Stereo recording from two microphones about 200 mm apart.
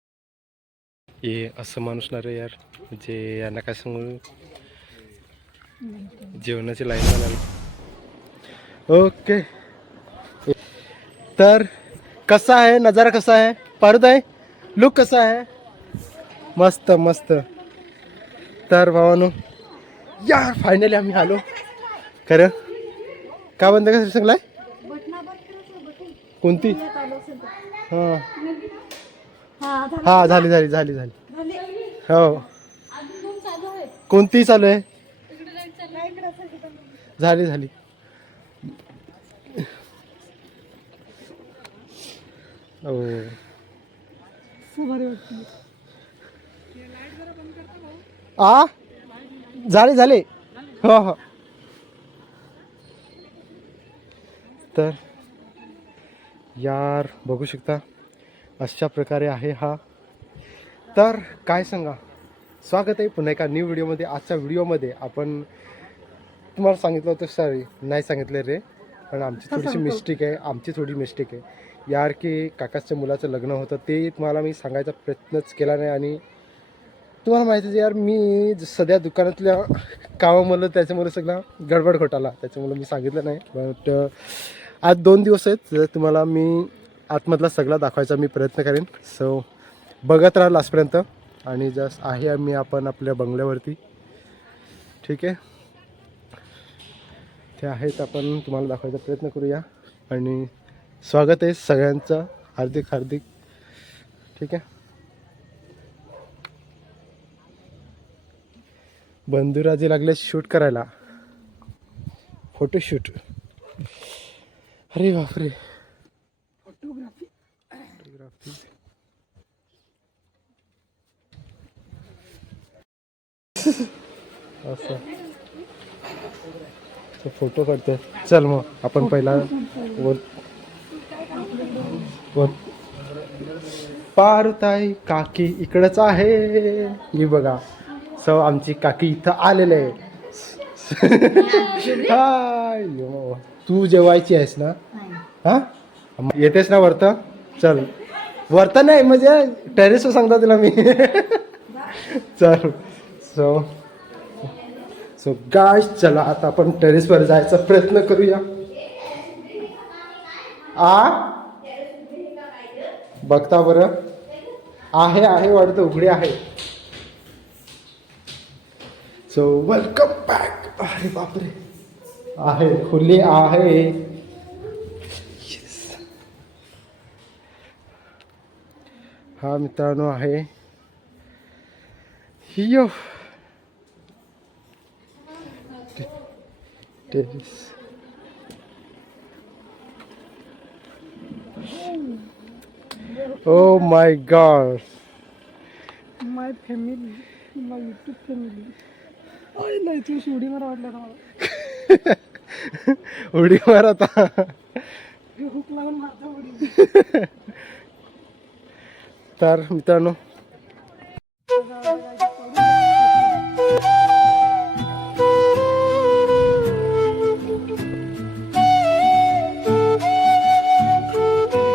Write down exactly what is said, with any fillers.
हे असं माणूस ना रे यार, म्हणजे यांना काय सांगू, जेवणाची लाईन म्हणाल. ओके, तर कसा आहे नजारा, कसा आहे पारुद आहे, लुक कसा आहे, मस्त मस्त. तर भावानो यार फायनली आम्ही आलो. खरं का बंद का सांगलाय, कोणती, हां हां झाली झाली झाली झाली हो, कोणती चालू आहे, झाली झाली. हो आ झाले झाले हो हो. तर यार बघू शकता अशा प्रकारे आहे हा. तर काय सांगा, स्वागत आहे पुन्हा एका न्यू व्हिडिओमध्ये. आजच्या व्हिडिओमध्ये आपण तुम्हाला सांगितलं होतं, सॉरी नाही सांगितलं रे, पण आमची थोडीशी मिस्टेक आहे, आमची थोडी मिस्टेक आहे यार, की काकाच्या मुलाचं लग्न होतं ते तुम्हाला मी सांगायचा प्रयत्नच केला नाही. आणि तुम्हाला माहिती आहे यार, मी सध्या दुकानातल्या कामामुळे त्याच्यामुळे सगळा गडबड घोटाला, त्याच्यामुळे मी सांगितलं नाही. बट आज दोन दिवस आहेत, तुम्हाला मी आतमधला सगळा दाखवायचा मी प्रयत्न करेन. सो बघत राहा लास्टपर्यंत. आणि जस्ट आहे आम्ही आपण आपल्या बंगल्यावरती, ठीक आहे, ते आहेत, आपण तुम्हाला दाखवायचा प्रयत्न करूया. आणि स्वागत आहे सगळ्यांचं हार्दिक हार्दिक, ठीक आहे. बंधुराजे लागले शूट करायला, फोटोशूट. अरे बापरे, फोटोग्राफी फोटोग्राफी असं फोटो काढते. चल मग आपण पहिला वर वर पारुताई काकी इकडंच आहे, ही बघा. सो आमची काकी इथं आलेले आहे. हाय, तू जेवायची आहेस ना, हा येतेस ना वरत, चल वरत नाही म्हणजे टेरेसवर सांगता तुला मी. चल सो सो गाइस चला आता आपण टेरेसवर जायचा प्रयत्न करूया. आ बघता बरं, आहे आहे वाटतं उघडे आहे. So welcome back. अरे बापरे, आहे खुली आहे. हा मित्रांनो आहे हियो terrace. Oh my God, my family, my YouTube family. आई नाही तू उडी मारा वाटलं का मला. उडी मार आता, हुक लागून मारता उडी. तर मित्रांनो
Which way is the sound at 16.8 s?
30° right (ahead or behind).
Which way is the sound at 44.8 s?
65° right (ahead or behind).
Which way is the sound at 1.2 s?
5° left (ahead or behind).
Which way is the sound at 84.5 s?
10° right (ahead or behind).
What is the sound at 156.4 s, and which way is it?
Speech, 15° right (ahead or behind).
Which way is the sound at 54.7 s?
10° right (ahead or behind).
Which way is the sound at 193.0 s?
10° right (ahead or behind).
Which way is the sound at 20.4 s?
20° left (ahead or behind).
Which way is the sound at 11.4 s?
10° left (ahead or behind).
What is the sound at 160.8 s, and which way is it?
Speech, 15° right (ahead or behind).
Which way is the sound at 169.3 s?
25° right (ahead or behind).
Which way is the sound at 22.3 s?
Centre (ahead or behind).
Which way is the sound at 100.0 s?
5° right (ahead or behind).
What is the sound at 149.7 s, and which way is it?
A man's voice, centre (ahead or behind).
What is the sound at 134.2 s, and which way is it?
A man's voice, 10° left (ahead or behind).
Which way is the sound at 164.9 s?
25° right (ahead or behind).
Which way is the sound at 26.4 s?
40° right (ahead or behind).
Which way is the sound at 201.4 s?
Centre (ahead or behind).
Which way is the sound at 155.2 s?
10° right (ahead or behind).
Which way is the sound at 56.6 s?
10° right (ahead or behind).